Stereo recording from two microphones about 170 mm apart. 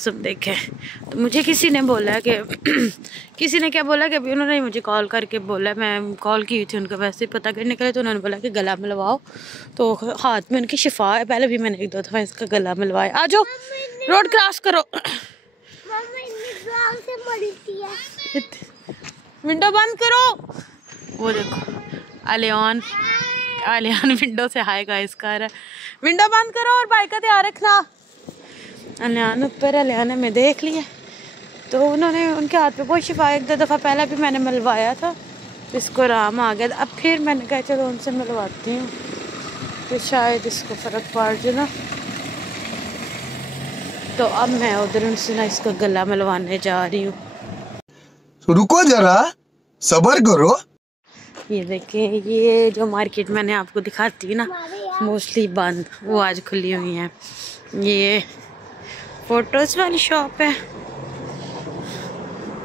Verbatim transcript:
सब देखे तो मुझे किसी ने बोला कि किसी ने क्या बोला कि अभी उन्होंने मुझे कॉल करके बोला, मैं कॉल की थी उनको वैसे ही पता करने के लिए, तो उन्होंने बोला कि गला मिलवाओ, तो हाथ में उनकी शिफा है। पहले भी मैंने एक दो दफ़ा इसका गला मिलवाया। आ जाओ रोड क्रॉस करो। विंडो बंद करो। वो देखो आलियान आलियान विंडो से हाय गाइस कर रहा है, विंडो बंद करो और बाइक का ध्यान रखना। अलियान ऊपर अलियान में देख लिया, तो उन्होंने उनके हाथ पे बहुत शिफा, एक दो दफ़ा पहले भी मैंने मिलवाया था, इसको आराम आ गया। अब फिर मैंने कहा चलो उनसे मिलवाती हूँ तो शायद इसको फ़र्क पड़ जाए ना। तो अब मैं उधर उनसे ना इसको गला मिलवाने जा रही हूँ। रुको जरा सब्र करो। ये देखें, ये जो मार्केट मैंने आपको दिखाती है ना मोस्टली बंद, वो आज खुली हुई है। ये फोटोज़ वाली शॉप है।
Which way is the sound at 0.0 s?
Centre (ahead or behind).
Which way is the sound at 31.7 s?
5° right (ahead or behind).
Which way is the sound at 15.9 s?
50° left (ahead or behind).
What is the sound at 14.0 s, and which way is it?
Speech, 15° left (ahead or behind).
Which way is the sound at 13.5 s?
70° left (ahead or behind).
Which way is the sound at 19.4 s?
25° left (ahead or behind).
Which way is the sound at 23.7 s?
5° right (ahead or behind).